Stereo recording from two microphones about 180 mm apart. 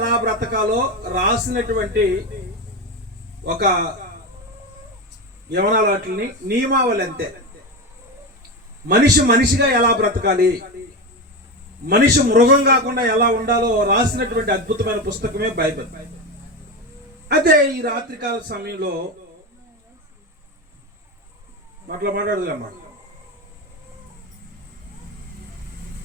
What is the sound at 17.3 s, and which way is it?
A man's voice, 60° right (ahead or behind).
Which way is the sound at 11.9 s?
55° right (ahead or behind).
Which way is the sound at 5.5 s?
65° right (ahead or behind).